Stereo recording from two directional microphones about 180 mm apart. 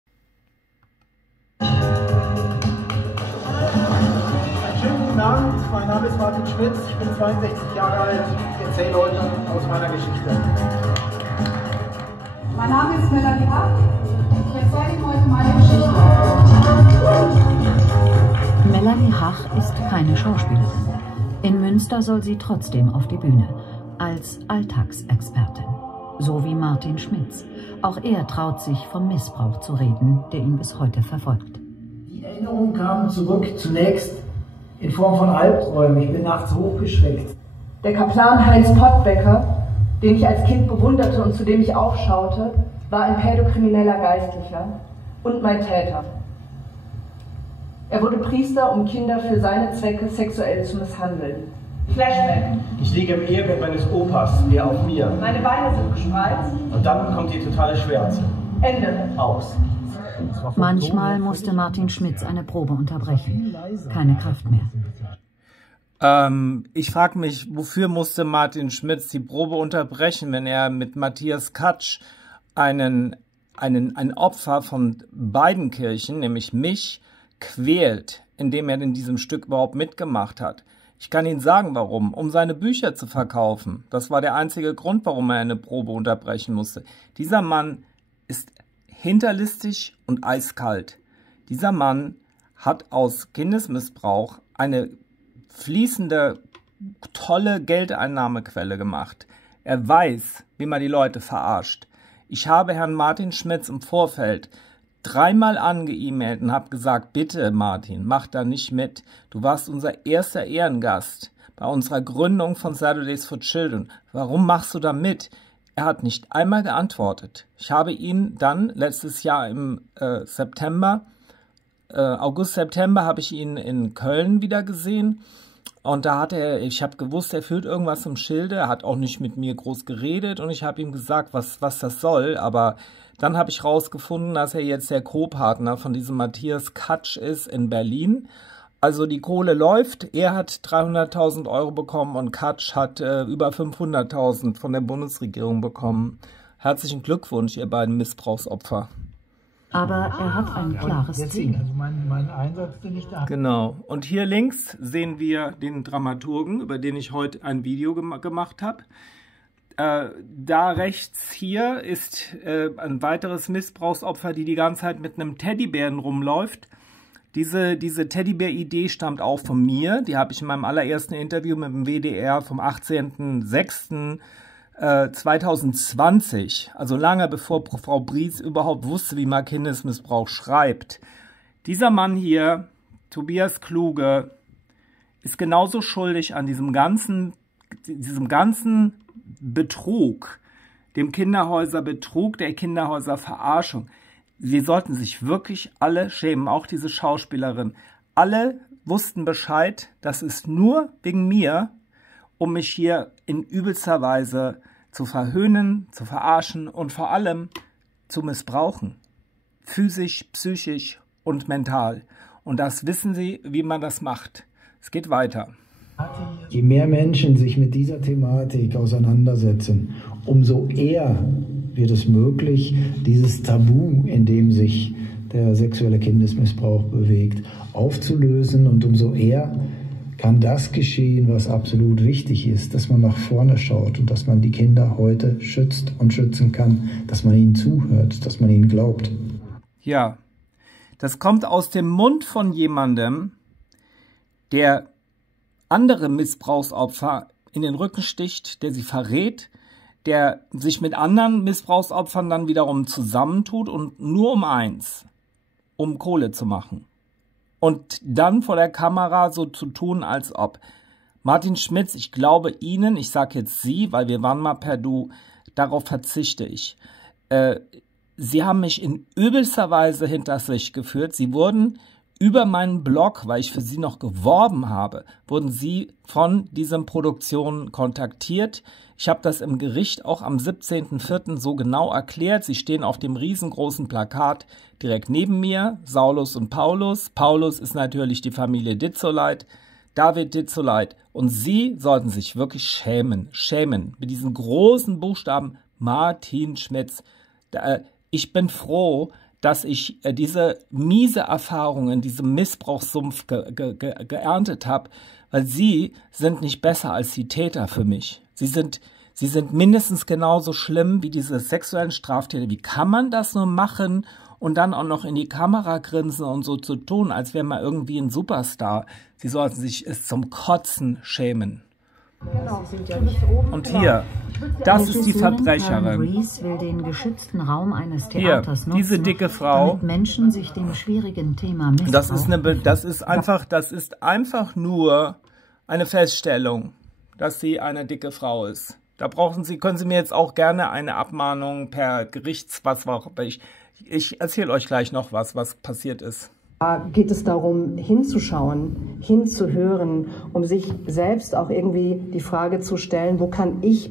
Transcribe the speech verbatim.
Schönen guten Abend, mein Name ist Martin Schmitz, ich bin zweiundsechzig Jahre alt, ich erzähle heute aus meiner Geschichte. Mein Name ist Melanie Hack, ich erzähle Ihnen heute meine Geschichte. Melanie Hach ist keine Schauspielerin. In Münster soll sie trotzdem auf die Bühne, als Alltagsexpertin. So wie Martin Schmitz. Auch er traut sich vom Missbrauch zu reden, der ihn bis heute verfolgt. Die Erinnerungen kamen zurück, zunächst in Form von Albträumen. Ich bin nachts hochgeschreckt. Der Kaplan Heinz Pottbecker, den ich als Kind bewunderte und zu dem ich aufschaute, war ein pädokrimineller Geistlicher und mein Täter. Er wurde Priester, um Kinder für seine Zwecke sexuell zu misshandeln. Flashback. Ich liege im Ehebett meines Opas, er auf mir. Meine Beine sind gespreizt. Und dann kommt die totale Schwärze. Ende. Aus. Manchmal musste Martin Schmitz eine Probe unterbrechen. Keine Kraft mehr. Ähm, ich frage mich, wofür musste Martin Schmitz die Probe unterbrechen, wenn er mit Matthias Katsch einen, einen, ein Opfer von beiden Kirchen, nämlich mich, quält, indem er in diesem Stück überhaupt mitgemacht hat. Ich kann Ihnen sagen, warum. Um seine Bücher zu verkaufen. Das war der einzige Grund, warum er eine Probe unterbrechen musste. Dieser Mann ist hinterlistig und eiskalt. Dieser Mann hat aus Kindesmissbrauch eine fließende, tolle Geldeinnahmequelle gemacht. Er weiß, wie man die Leute verarscht. Ich habe Herrn Martin Schmitz im Vorfeld dreimal ange-E-Mailt und habe gesagt, bitte Martin, mach da nicht mit. Du warst unser erster Ehrengast bei unserer Gründung von Saturdays for Children. Warum machst du da mit? Er hat nicht einmal geantwortet. Ich habe ihn dann letztes Jahr im äh, September, äh, August, September, habe ich ihn in Köln wieder gesehen. Und da hat er, ich habe gewusst, er führt irgendwas im Schilde. Er hat auch nicht mit mir groß geredet und ich habe ihm gesagt, was, was das soll. Aber dann habe ich rausgefunden, dass er jetzt der Co-Partner von diesem Matthias Katsch ist in Berlin. Also die Kohle läuft. Er hat dreihunderttausend Euro bekommen und Katsch hat äh, über fünfhunderttausend von der Bundesregierung bekommen. Herzlichen Glückwunsch, ihr beiden Missbrauchsopfer. Aber er hat ein klares Ziel. Also mein, mein Einsatz, den ich da. Genau. Und hier links sehen wir den Dramaturgen, über den ich heute ein Video gem gemacht habe. Äh, da rechts hier ist äh, ein weiteres Missbrauchsopfer, die die ganze Zeit mit einem Teddybären rumläuft. Diese, diese Teddybär-Idee stammt auch von mir. Die habe ich in meinem allerersten Interview mit dem W D R vom achtzehnten sechsten zweitausendzwanzig, also lange bevor Frau Bries überhaupt wusste, wie man Kindesmissbrauch schreibt. Dieser Mann hier, Tobias Kluge, ist genauso schuldig an diesem ganzen, diesem ganzen Betrug, dem Kinderhäuserbetrug, der Kinderhäuserverarschung. Sie sollten sich wirklich alle schämen, auch diese Schauspielerin. Alle wussten Bescheid, das ist nur wegen mir, um mich hier in übelster Weise zu verhöhnen, zu verarschen und vor allem zu missbrauchen. Physisch, psychisch und mental. Und das wissen sie, wie man das macht. Es geht weiter. Je mehr Menschen sich mit dieser Thematik auseinandersetzen, umso eher wird es möglich, dieses Tabu, in dem sich der sexuelle Kindesmissbrauch bewegt, aufzulösen. Und umso eher kann das geschehen, was absolut wichtig ist, dass man nach vorne schaut und dass man die Kinder heute schützt und schützen kann, dass man ihnen zuhört, dass man ihnen glaubt. Ja, das kommt aus dem Mund von jemandem, der andere Missbrauchsopfer in den Rücken sticht, der sie verrät, der sich mit anderen Missbrauchsopfern dann wiederum zusammentut und nur um eins, um Kohle zu machen. Und dann vor der Kamera so zu tun, als ob. Martin Schmitz, ich glaube Ihnen, ich sage jetzt Sie, weil wir waren mal per Du, darauf verzichte ich. Äh, Sie haben mich in übelster Weise hinters Licht geführt. Sie wurden über meinen Blog, weil ich für Sie noch geworben habe, wurden Sie von diesen Produktionen kontaktiert. Ich habe das im Gericht auch am siebzehnten vierten so genau erklärt. Sie stehen auf dem riesengroßen Plakat direkt neben mir, Saulus und Paulus. Paulus ist natürlich die Familie Ditzoleit, David Ditzoleit. Und Sie sollten sich wirklich schämen, schämen. Mit diesen großen Buchstaben Martin Schmitz. Ich bin froh, dass ich diese miese Erfahrungen, diesen Missbrauchssumpf ge ge ge geerntet habe, weil Sie sind nicht besser als die Täter für mich. Sie sind, sie sind mindestens genauso schlimm wie diese sexuellen Straftäter. Wie kann man das nur machen und dann auch noch in die Kamera grinsen und so zu tun, als wäre man irgendwie ein Superstar? Sie sollten sich es zum Kotzen schämen. Genau. Und hier, das ist die Verbrecherin. Reese will den geschützten Raum eines Theaters hier, diese nutzen, dicke Frau. Damit Menschen sich dem schwierigen Thema Missbrauch das ist eine, das ist einfach, das ist einfach nur eine Feststellung, dass sie eine dicke Frau ist. Da brauchen Sie, können Sie mir jetzt auch gerne eine Abmahnung per Gerichts, was auch ich. Ich erzähle euch gleich noch was, was passiert ist. Da geht es darum, hinzuschauen, hinzuhören, um sich selbst auch irgendwie die Frage zu stellen, wo kann ich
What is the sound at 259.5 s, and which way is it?
Speech, 35° right (ahead or behind).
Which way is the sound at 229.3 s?
35° left (ahead or behind).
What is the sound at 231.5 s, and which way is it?
A man's voice, 15° left (ahead or behind).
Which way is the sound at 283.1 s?
30° right (ahead or behind).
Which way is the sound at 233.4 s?
15° left (ahead or behind).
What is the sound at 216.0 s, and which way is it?
A man's voice, 15° left (ahead or behind).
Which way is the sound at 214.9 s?
10° right (ahead or behind).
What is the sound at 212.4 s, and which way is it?
Speech, 15° right (ahead or behind).